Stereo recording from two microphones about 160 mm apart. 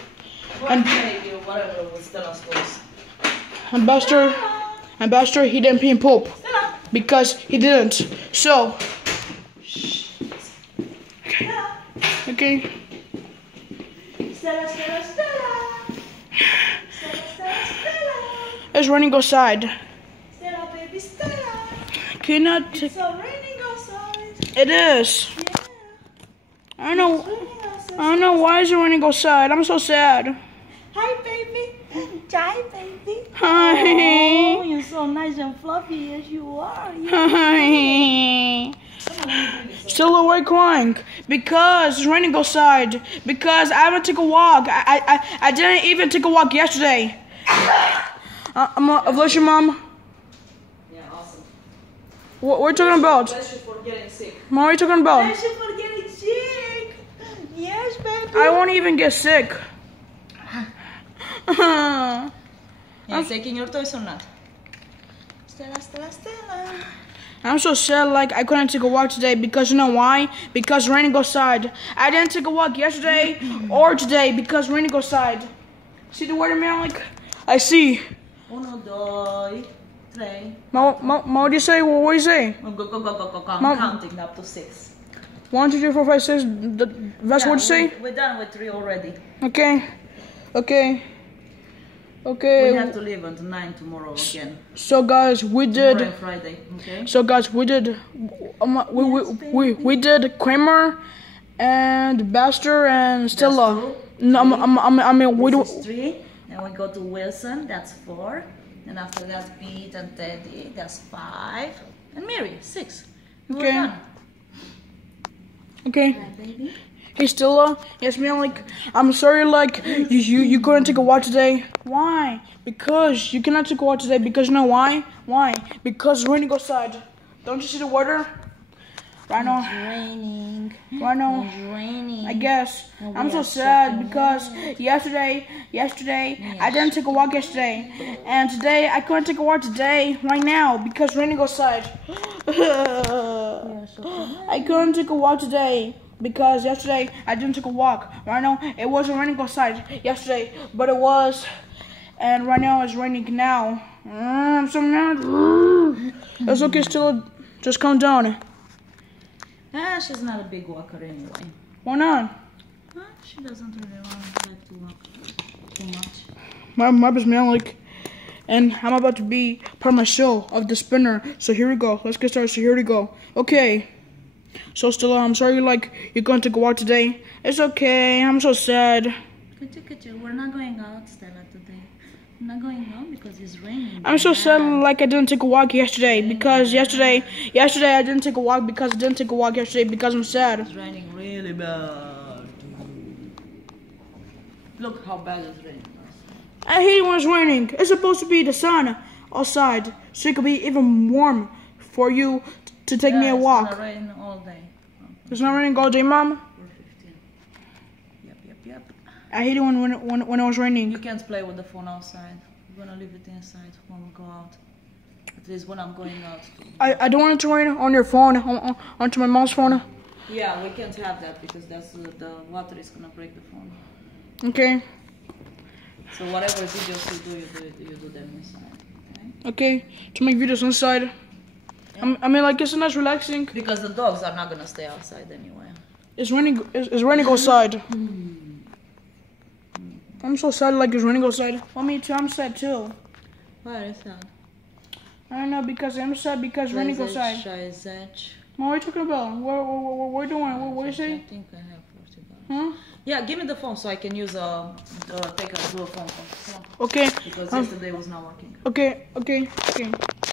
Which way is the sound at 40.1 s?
20° left (ahead or behind).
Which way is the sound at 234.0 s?
20° right (ahead or behind).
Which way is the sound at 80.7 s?
10° left (ahead or behind).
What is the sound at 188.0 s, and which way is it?
Speech, 10° right (ahead or behind).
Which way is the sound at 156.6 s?
30° left (ahead or behind).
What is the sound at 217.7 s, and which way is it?
Speech, 10° left (ahead or behind).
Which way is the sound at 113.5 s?
20° right (ahead or behind).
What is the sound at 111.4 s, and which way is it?
A woman's voice, centre (ahead or behind).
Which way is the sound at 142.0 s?
5° right (ahead or behind).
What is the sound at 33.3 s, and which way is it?
A woman's voice, 10° left (ahead or behind).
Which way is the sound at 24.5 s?
10° right (ahead or behind).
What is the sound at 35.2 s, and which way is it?
Speech, 5° right (ahead or behind).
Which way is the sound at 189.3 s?
5° right (ahead or behind).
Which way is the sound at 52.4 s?
5° right (ahead or behind).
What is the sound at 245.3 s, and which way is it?
A woman's voice, 15° right (ahead or behind).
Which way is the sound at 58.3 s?
10° right (ahead or behind).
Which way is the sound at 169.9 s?
35° left (ahead or behind).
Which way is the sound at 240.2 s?
15° left (ahead or behind).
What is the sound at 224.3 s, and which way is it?
A man's voice, 30° left (ahead or behind).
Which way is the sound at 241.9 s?
15° right (ahead or behind).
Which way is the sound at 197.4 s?
15° left (ahead or behind).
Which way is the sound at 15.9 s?
20° right (ahead or behind).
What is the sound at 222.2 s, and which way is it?
A man's voice, 20° left (ahead or behind).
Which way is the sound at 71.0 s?
10° left (ahead or behind).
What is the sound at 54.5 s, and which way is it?
A man's voice, 5° right (ahead or behind).